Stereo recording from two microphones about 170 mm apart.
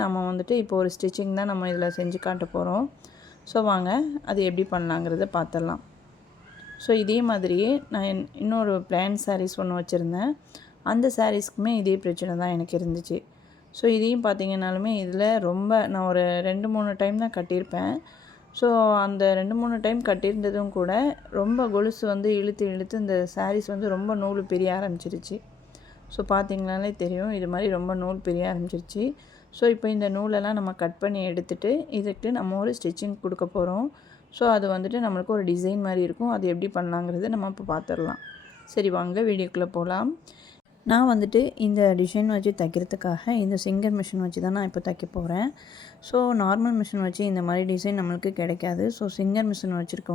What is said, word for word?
நம்ம வந்துட்டு இப்போ ஒரு ஸ்டிச்சிங் தான் நம்ம இதில் செஞ்சு காட்ட போகிறோம். ஸோ வாங்க அது எப்படி பண்ணலாங்கிறத பார்த்துடலாம். ஸோ இதே மாதிரியே நான் இன்னொரு பிளான் சாரீஸ் ஒன்று வச்சுருந்தேன். அந்த சாரீஸ்க்குமே இதே பிரச்சனை தான் எனக்கு இருந்துச்சு. ஸோ இதையும் பார்த்திங்கனாலுமே இதில் ரொம்ப நான் ஒரு ரெண்டு மூணு டைம் தான் கட்டியிருப்பேன். ஸோ அந்த ரெண்டு மூணு டைம் கட்டியிருந்ததும் கூட ரொம்ப கொலுசு வந்து இழுத்து இழுத்து இந்த சாரீஸ் வந்து ரொம்ப நூல் பிரிய ஆரம்பிச்சிருச்சு. ஸோ பார்த்திங்கனாலே தெரியும், இது மாதிரி ரொம்ப நூல் பிரிய ஆரம்பிச்சிருச்சு. ஸோ இப்போ இந்த நூலெல்லாம் நம்ம கட் பண்ணி எடுத்துகிட்டு இதுக்கு நம்ம ஒரு ஸ்டிச்சிங் கொடுக்க போகிறோம். ஸோ அது வந்துட்டு நம்மளுக்கு ஒரு டிசைன் மாதிரி இருக்கும். அது எப்படி பண்ணலாங்கிறது நம்ம இப்போ பார்த்துடலாம். சரி வாங்க வீடியோக்குள்ளே போகலாம். நான் வந்துட்டு இந்த டிசைன் வச்சு தைக்கிறதுக்காக இந்த சிங்கர் மிஷின் வச்சு தான் நான் இப்போ தைக்க போகிறேன். ஸோ நார்மல் மிஷின் வச்சு இந்த மாதிரி டிசைன் நம்மளுக்கு கிடைக்காது. ஸோ சிங்கர் மிஷின் வச்சுருக்கோம்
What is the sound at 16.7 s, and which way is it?
A woman's voice, 20° left (ahead or behind).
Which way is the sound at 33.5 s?
20° left (ahead or behind).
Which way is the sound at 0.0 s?
15° left (ahead or behind).